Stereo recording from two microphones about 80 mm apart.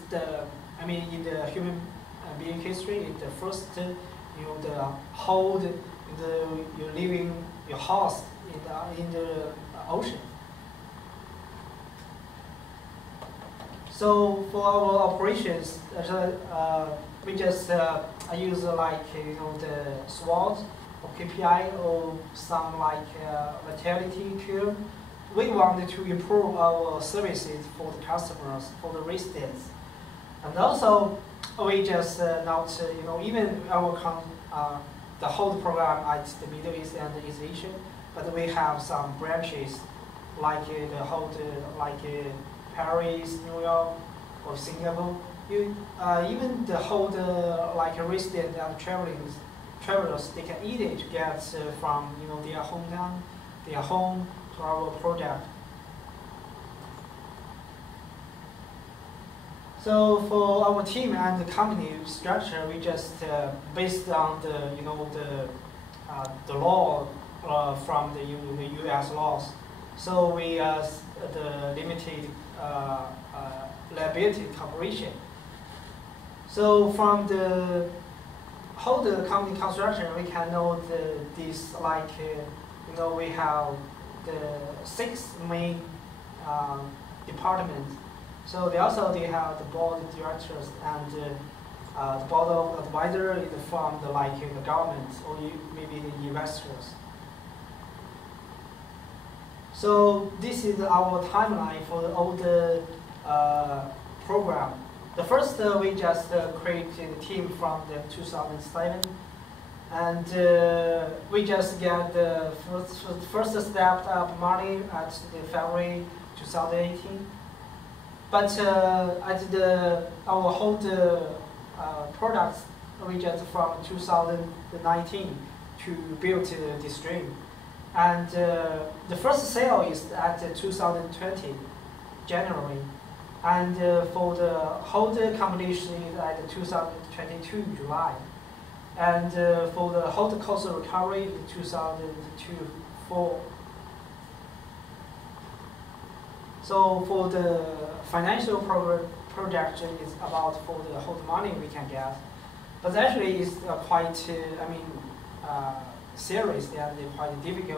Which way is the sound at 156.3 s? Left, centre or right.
Centre.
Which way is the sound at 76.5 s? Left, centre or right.
Centre.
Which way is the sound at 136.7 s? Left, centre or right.
Centre.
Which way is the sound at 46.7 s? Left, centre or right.
Centre.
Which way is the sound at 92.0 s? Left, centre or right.
Centre.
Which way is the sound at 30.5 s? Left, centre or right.
Centre.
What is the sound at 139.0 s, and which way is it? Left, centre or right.
Speech, centre.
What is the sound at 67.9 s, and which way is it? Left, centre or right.
Speech, centre.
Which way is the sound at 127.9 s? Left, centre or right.
Centre.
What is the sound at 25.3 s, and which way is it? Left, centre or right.
A man's voice, centre.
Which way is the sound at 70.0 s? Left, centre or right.
Centre.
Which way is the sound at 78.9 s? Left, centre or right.
Centre.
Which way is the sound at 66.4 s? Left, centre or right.
Centre.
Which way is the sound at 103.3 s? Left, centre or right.
Centre.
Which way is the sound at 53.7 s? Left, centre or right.
Centre.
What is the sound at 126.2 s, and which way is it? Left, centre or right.
Speech, centre.